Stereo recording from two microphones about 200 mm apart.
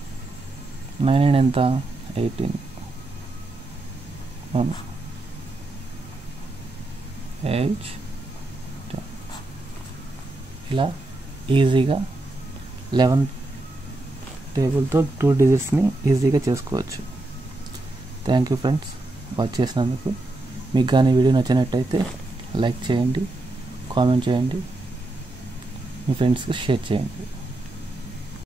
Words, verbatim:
Nine and ఎంత eighteen one eight ten ఇలా ఈజీగా లెవెన్ టేబుల్తో టూ డిజిట్స్ని ఈజీగా చేసుకోవచ్చు. థ్యాంక్ యూ ఫ్రెండ్స్ వాచ్ చేసినందుకు. మీకు కానీ వీడియో నచ్చినట్టయితే లైక్ చేయండి, కామెంట్ చేయండి, మీ ఫ్రెండ్స్కి షేర్ చేయండి.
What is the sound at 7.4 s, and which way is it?
Speech, 30° right (ahead or behind).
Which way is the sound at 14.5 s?
15° right (ahead or behind).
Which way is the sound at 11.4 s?
25° right (ahead or behind).